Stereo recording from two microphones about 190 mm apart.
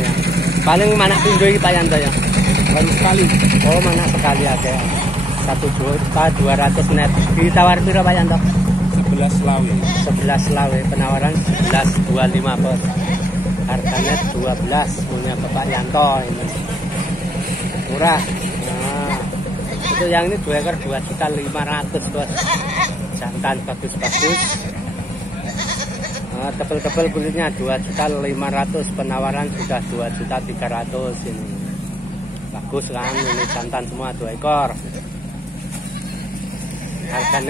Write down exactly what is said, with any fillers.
Paling mana pindho iki Pak Yanto ya? Baru sekali. Oh, mana sekali aja. Satu dua ratus meter. Ditawar piro Pak Yanto? sebelas lawe. sebelas lawe. Penawaran sebelas dua puluh lima bos. Harganya dua belas punya Bapak Yanto ini. Murah. Nah, itu yang ini dua ekor dua juta lima ratus bos. Jantan bagus-bagus. Nah, tebel-tebel kulitnya dua juta lima ratus, penawaran sudah dua juta tiga ratus ini. Bagus kan, ini jantan semua dua ekor. Harganya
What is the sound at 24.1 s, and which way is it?
Speech, 45° right (ahead or behind).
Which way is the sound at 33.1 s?
50° right (ahead or behind).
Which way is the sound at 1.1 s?
35° left (ahead or behind).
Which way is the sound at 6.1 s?
10° left (ahead or behind).